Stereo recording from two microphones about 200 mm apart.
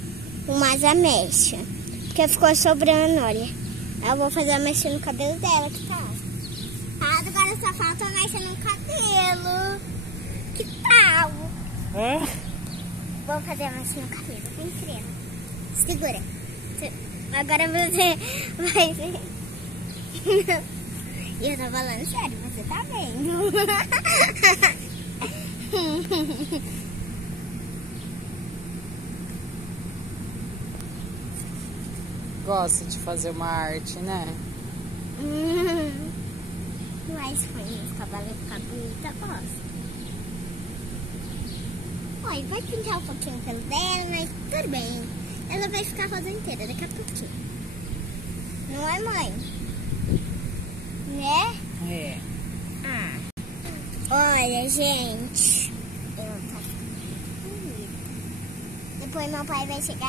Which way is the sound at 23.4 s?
30° right (ahead or behind).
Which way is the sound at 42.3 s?
25° right (ahead or behind).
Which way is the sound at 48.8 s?
35° right (ahead or behind).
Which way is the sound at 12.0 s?
5° right (ahead or behind).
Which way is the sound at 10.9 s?
30° right (ahead or behind).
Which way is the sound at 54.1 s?
45° right (ahead or behind).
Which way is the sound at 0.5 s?
40° right (ahead or behind).